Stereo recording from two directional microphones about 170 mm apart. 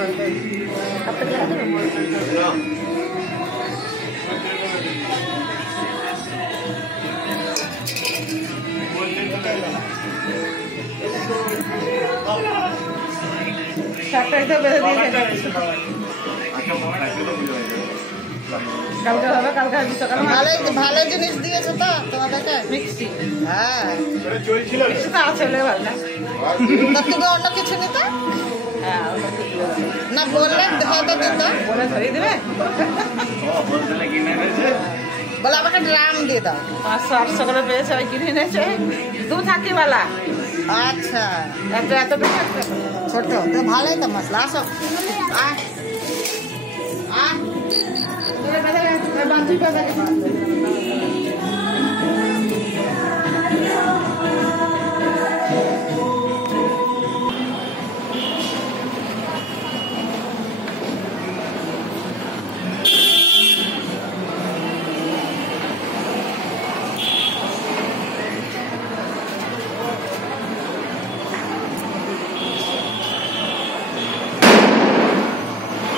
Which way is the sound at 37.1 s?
Centre (ahead or behind).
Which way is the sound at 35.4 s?
25° left (ahead or behind).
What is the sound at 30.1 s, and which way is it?
Speech, 25° left (ahead or behind).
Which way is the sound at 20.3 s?
20° left (ahead or behind).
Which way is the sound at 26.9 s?
30° left (ahead or behind).